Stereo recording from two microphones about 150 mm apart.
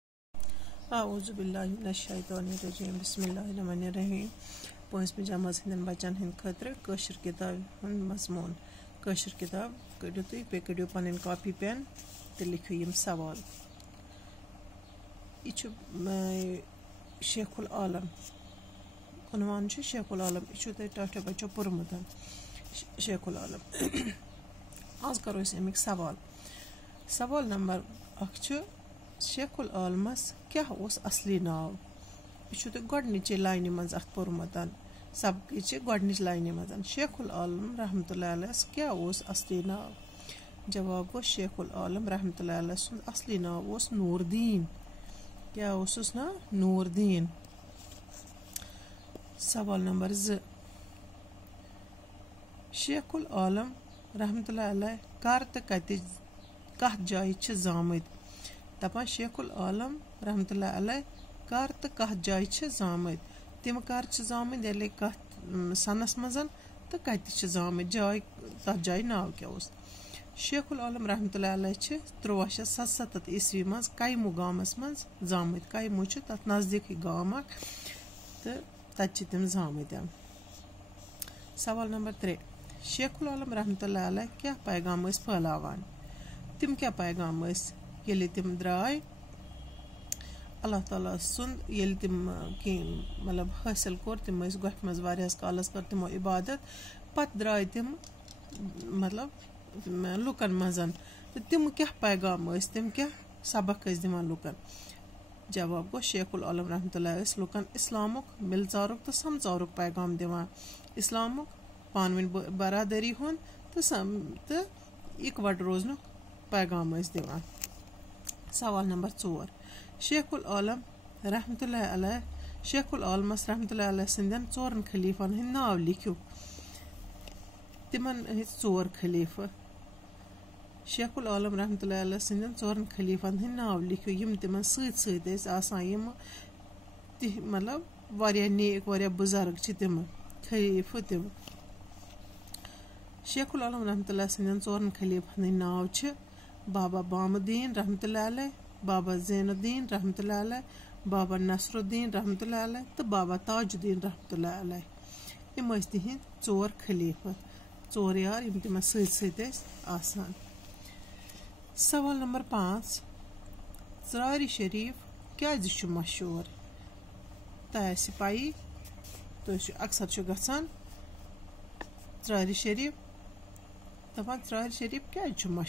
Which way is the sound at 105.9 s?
Centre (ahead or behind).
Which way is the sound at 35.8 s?
5° left (ahead or behind).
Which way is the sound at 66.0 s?
5° left (ahead or behind).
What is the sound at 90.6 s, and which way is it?
Speech, centre (ahead or behind).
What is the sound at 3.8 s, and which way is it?
Speech, centre (ahead or behind).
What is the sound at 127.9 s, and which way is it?
A woman's voice, 5° left (ahead or behind).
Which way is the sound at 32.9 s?
5° left (ahead or behind).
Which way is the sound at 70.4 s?
5° left (ahead or behind).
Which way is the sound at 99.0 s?
Centre (ahead or behind).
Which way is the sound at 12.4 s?
Centre (ahead or behind).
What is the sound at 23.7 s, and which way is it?
Speech, centre (ahead or behind).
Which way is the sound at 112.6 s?
5° left (ahead or behind).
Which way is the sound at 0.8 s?
Centre (ahead or behind).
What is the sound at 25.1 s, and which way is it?
Speech, centre (ahead or behind).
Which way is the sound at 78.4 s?
5° left (ahead or behind).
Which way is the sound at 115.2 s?
5° left (ahead or behind).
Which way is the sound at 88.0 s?
5° left (ahead or behind).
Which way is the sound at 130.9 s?
5° left (ahead or behind).